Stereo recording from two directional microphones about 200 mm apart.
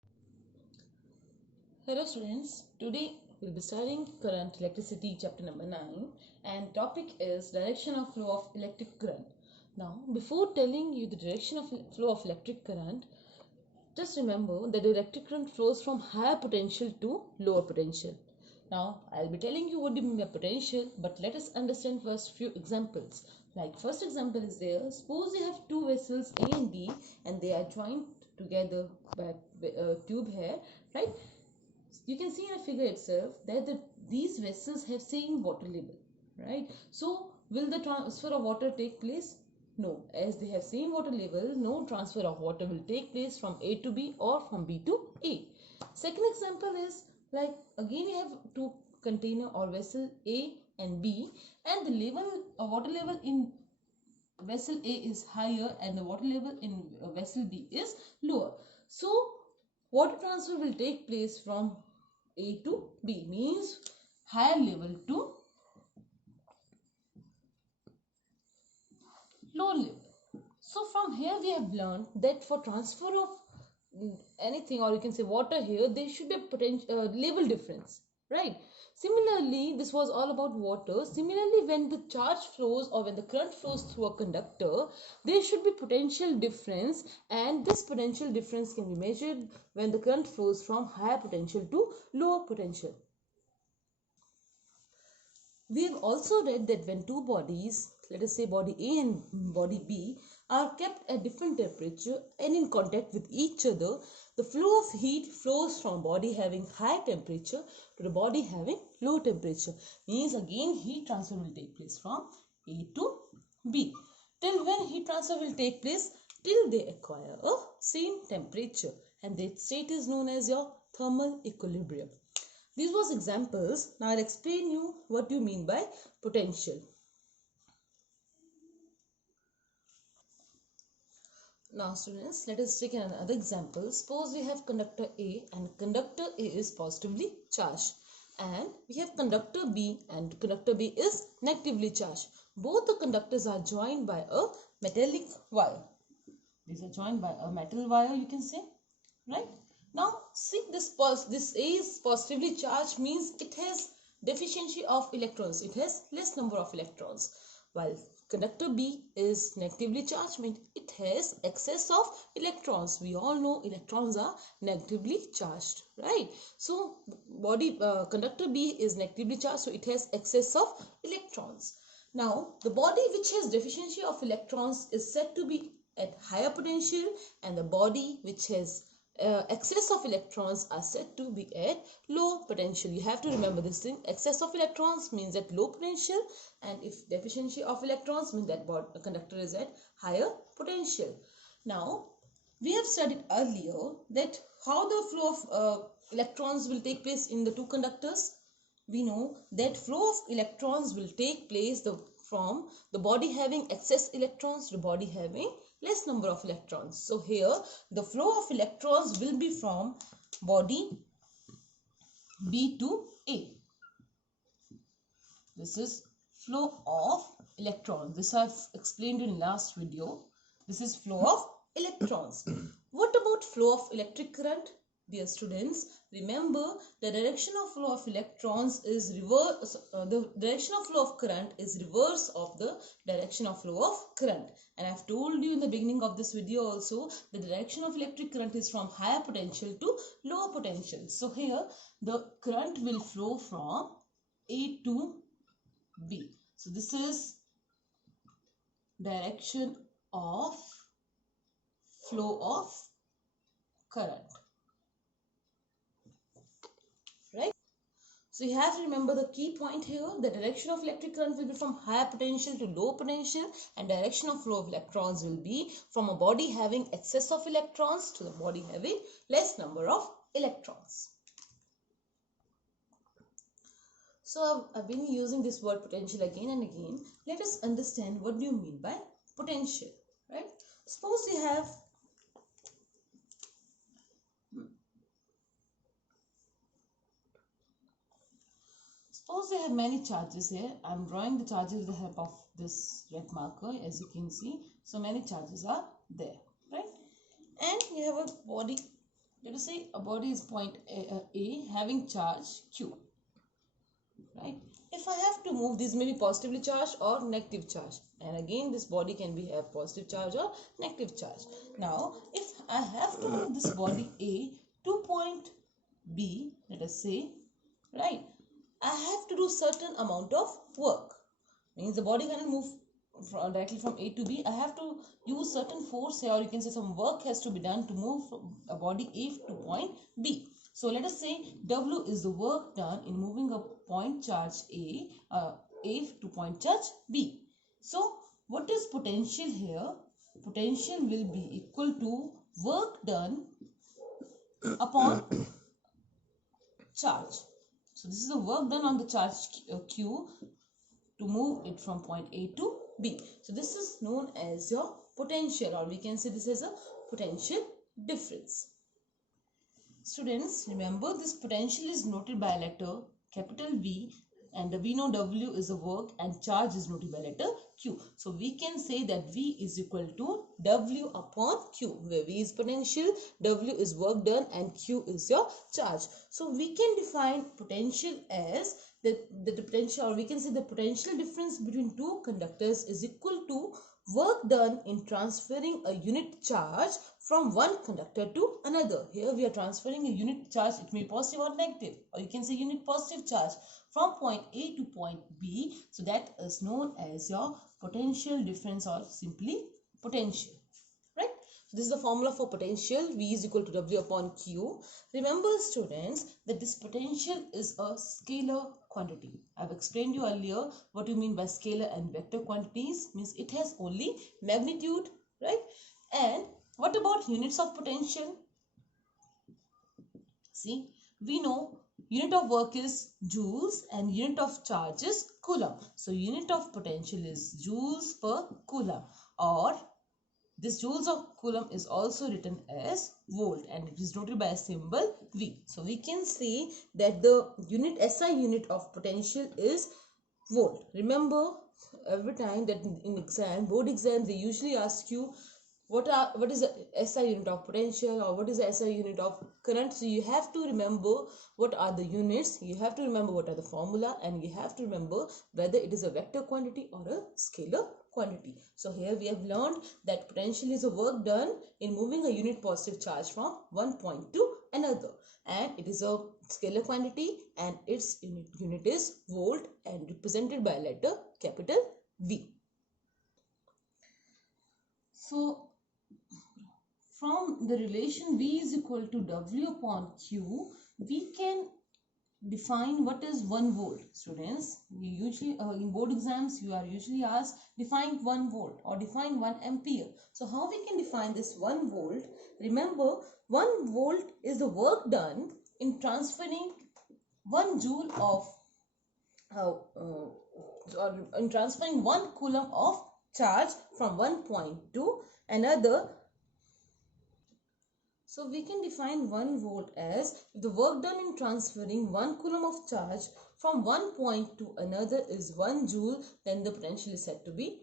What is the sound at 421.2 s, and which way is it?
Speech, 30° right (ahead or behind).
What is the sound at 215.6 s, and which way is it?
Speech, 25° right (ahead or behind).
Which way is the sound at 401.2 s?
40° right (ahead or behind).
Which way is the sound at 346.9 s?
35° right (ahead or behind).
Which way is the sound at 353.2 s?
45° right (ahead or behind).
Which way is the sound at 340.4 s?
35° right (ahead or behind).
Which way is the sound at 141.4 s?
50° right (ahead or behind).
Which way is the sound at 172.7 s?
50° right (ahead or behind).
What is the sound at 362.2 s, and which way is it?
Speech, 30° right (ahead or behind).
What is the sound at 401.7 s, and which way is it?
Speech, 45° right (ahead or behind).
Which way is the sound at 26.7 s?
50° right (ahead or behind).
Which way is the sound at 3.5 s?
65° right (ahead or behind).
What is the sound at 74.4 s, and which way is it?
A woman's voice, 50° right (ahead or behind).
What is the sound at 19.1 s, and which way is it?
A woman's voice, 55° right (ahead or behind).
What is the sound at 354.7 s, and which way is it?
Speech, 50° right (ahead or behind).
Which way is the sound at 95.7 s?
50° right (ahead or behind).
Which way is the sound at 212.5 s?
25° right (ahead or behind).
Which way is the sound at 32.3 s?
55° right (ahead or behind).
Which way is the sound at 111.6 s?
25° right (ahead or behind).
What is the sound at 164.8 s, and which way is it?
A woman's voice, 50° right (ahead or behind).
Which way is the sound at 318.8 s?
45° right (ahead or behind).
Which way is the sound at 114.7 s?
35° right (ahead or behind).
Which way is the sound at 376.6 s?
50° right (ahead or behind).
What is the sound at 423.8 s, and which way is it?
A woman's voice, 25° right (ahead or behind).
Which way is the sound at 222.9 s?
50° right (ahead or behind).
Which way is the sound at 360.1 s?
45° right (ahead or behind).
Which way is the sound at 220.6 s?
35° right (ahead or behind).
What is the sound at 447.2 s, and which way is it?
A woman's voice, 50° right (ahead or behind).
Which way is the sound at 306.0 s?
45° right (ahead or behind).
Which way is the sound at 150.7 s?
45° right (ahead or behind).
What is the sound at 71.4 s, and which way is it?
A woman's voice, 40° right (ahead or behind).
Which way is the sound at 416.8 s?
30° right (ahead or behind).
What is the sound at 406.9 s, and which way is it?
Speech, 30° right (ahead or behind).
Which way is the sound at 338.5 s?
35° right (ahead or behind).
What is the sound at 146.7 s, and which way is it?
Speech, 35° right (ahead or behind).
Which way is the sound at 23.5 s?
60° right (ahead or behind).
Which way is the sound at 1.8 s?
55° right (ahead or behind).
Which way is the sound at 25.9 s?
40° right (ahead or behind).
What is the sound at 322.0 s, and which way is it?
A woman's voice, 45° right (ahead or behind).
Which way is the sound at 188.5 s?
55° right (ahead or behind).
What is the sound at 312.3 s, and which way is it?
Speech, 40° right (ahead or behind).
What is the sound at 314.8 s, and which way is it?
A woman's voice, 35° right (ahead or behind).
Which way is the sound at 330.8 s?
35° right (ahead or behind).